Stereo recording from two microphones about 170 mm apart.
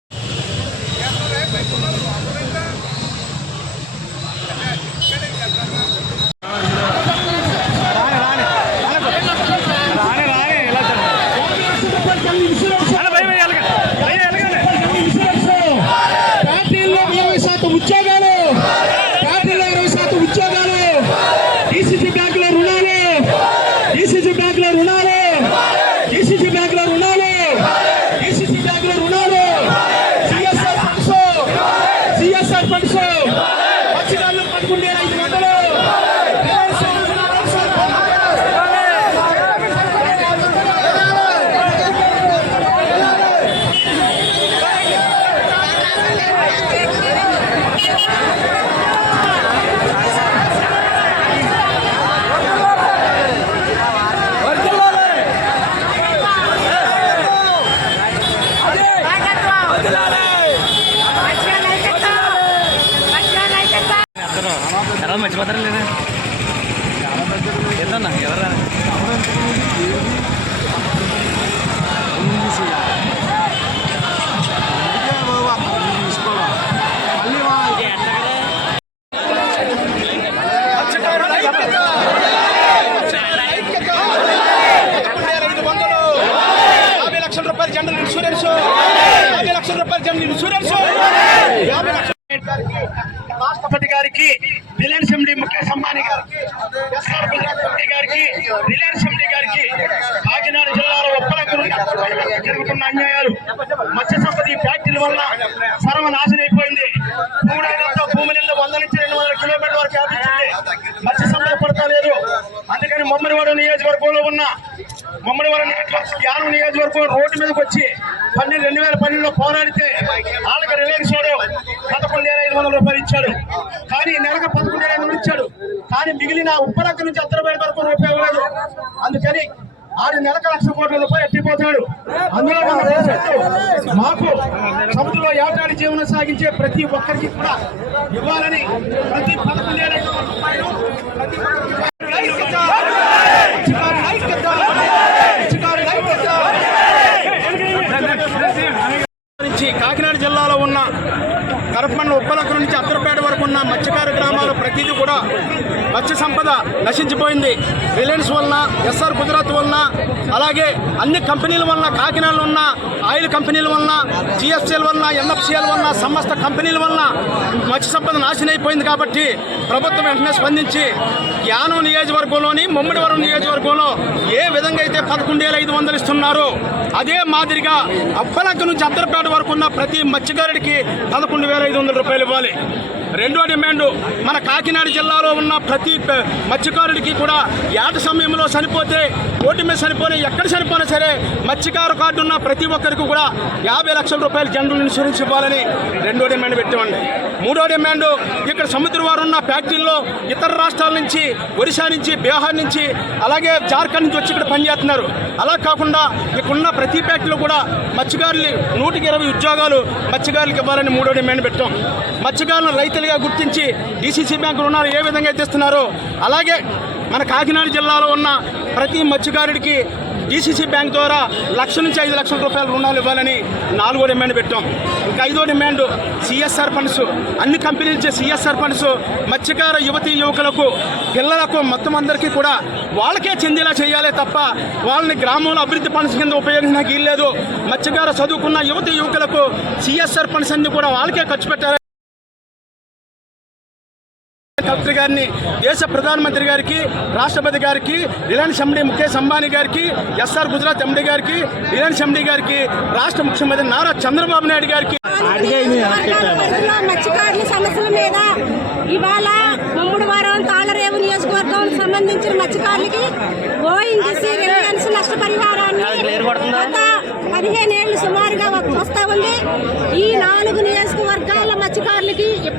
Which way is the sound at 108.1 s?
65° right (ahead or behind).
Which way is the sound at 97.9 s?
45° right (ahead or behind).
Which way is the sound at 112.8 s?
65° right (ahead or behind).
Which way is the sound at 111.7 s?
90° right.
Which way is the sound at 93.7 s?
45° right (ahead or behind).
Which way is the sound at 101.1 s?
10° right (ahead or behind).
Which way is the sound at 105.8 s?
40° right (ahead or behind).